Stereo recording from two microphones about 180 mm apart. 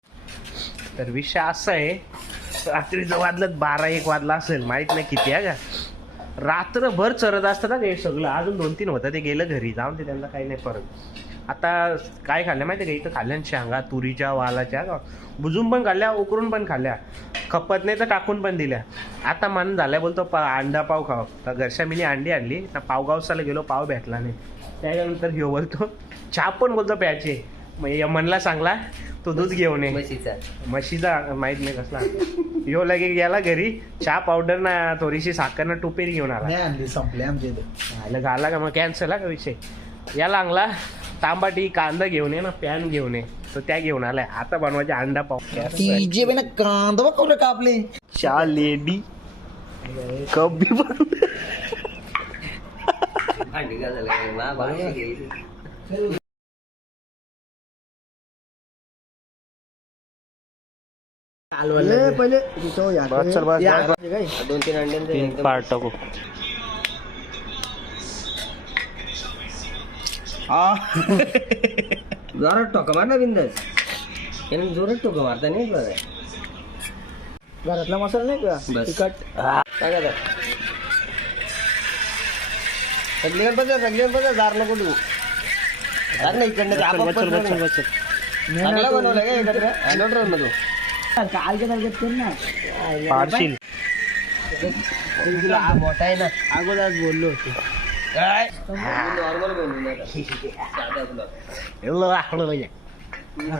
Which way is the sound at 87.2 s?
25° right (ahead or behind).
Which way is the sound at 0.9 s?
10° right (ahead or behind).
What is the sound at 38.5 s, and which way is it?
A man's voice, 20° right (ahead or behind).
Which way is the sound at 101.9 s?
20° right (ahead or behind).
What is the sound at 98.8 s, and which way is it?
Speech, centre (ahead or behind).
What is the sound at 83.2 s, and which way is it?
A man's voice, 40° right (ahead or behind).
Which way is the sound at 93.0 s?
30° right (ahead or behind).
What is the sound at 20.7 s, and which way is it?
A man's voice, 10° right (ahead or behind).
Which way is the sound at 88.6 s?
40° right (ahead or behind).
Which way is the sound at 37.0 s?
30° right (ahead or behind).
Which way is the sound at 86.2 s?
40° right (ahead or behind).